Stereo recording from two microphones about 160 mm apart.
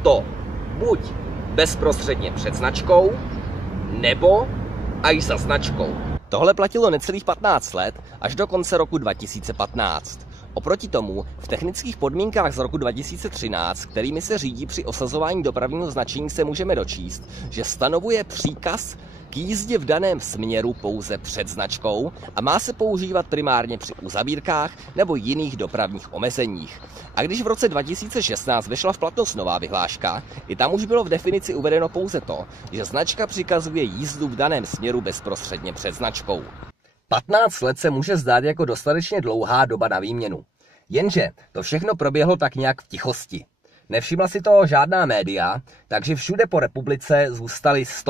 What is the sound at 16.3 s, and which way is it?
Speech, 20° right (ahead or behind).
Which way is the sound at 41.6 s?
10° right (ahead or behind).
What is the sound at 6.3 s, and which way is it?
Speech, 20° right (ahead or behind).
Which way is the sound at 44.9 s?
10° right (ahead or behind).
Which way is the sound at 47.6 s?
10° right (ahead or behind).